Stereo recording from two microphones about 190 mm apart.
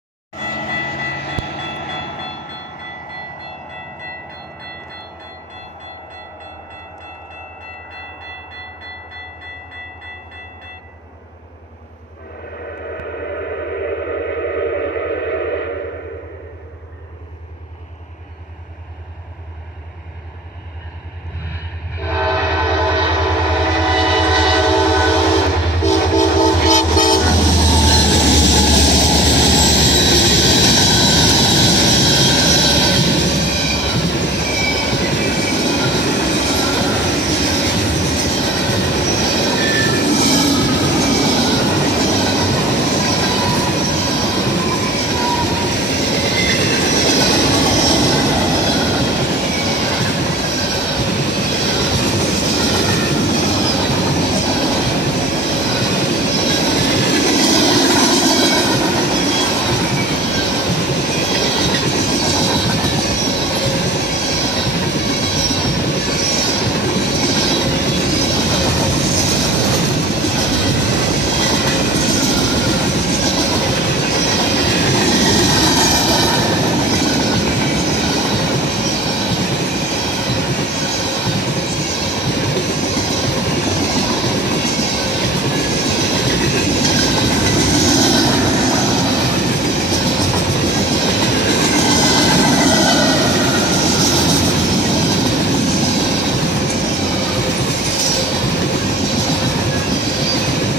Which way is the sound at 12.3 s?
55° left (ahead or behind).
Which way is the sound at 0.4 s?
45° left (ahead or behind).